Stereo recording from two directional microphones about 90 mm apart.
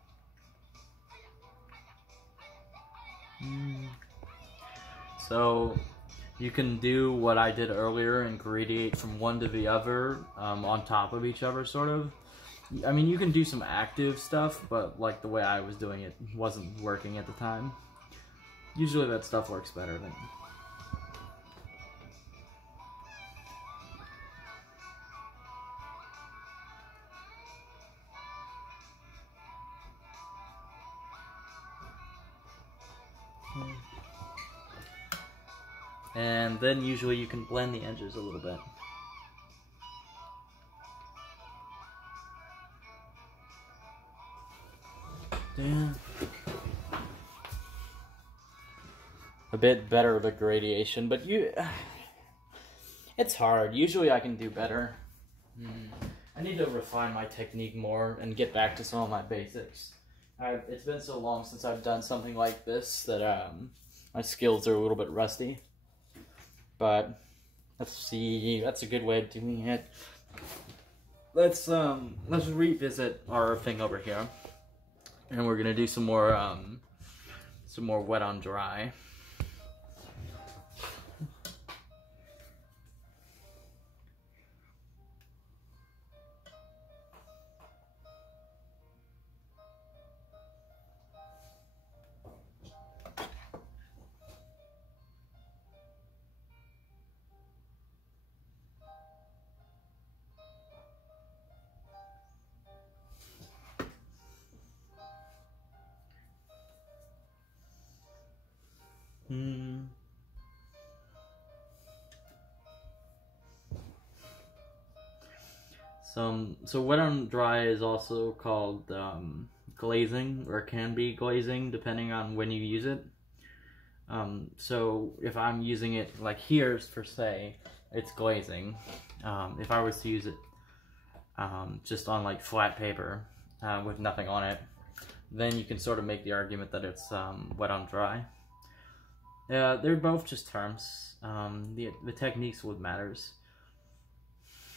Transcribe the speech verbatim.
Mm. So you can do what I did earlier and gradiate from one to the other um, on top of each other, sort of. I mean, you can do some active stuff, but like the way I was doing it wasn't working at the time. Usually that stuff works better than... And then usually you can blend the edges a little bit. Yeah. A bit better the gradation, but you... It's hard. Usually I can do better. Mm. I need to refine my technique more and get back to some of my basics. I've, it's been so long since I've done something like this that um, my skills are a little bit rusty. But let's see, that's a good way of doing it. Let's um, let's revisit our thing over here, and we're gonna do some more um, some more wet on dry. Hmm. Some so wet on dry is also called um, glazing, or can be glazing depending on when you use it. Um, so if I'm using it like here for say, it's glazing. Um, if I was to use it um, just on like flat paper uh, with nothing on it, then you can sort of make the argument that it's um, wet on dry. Yeah, they're both just terms. Um, the, the techniques would matters.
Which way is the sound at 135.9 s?
35° left (ahead or behind).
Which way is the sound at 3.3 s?
Centre (ahead or behind).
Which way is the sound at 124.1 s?
25° left (ahead or behind).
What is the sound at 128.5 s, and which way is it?
Speech, 35° left (ahead or behind).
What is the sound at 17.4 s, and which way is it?
Speech, 60° left (ahead or behind).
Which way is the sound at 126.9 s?
45° left (ahead or behind).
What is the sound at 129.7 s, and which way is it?
Speech, 30° left (ahead or behind).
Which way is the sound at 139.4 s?
25° left (ahead or behind).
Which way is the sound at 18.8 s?
50° left (ahead or behind).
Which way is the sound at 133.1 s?
40° left (ahead or behind).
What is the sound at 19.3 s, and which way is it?
Speech, 40° left (ahead or behind).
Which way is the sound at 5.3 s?
25° left (ahead or behind).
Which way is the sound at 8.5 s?
30° left (ahead or behind).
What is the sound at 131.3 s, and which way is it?
Speech, 20° left (ahead or behind).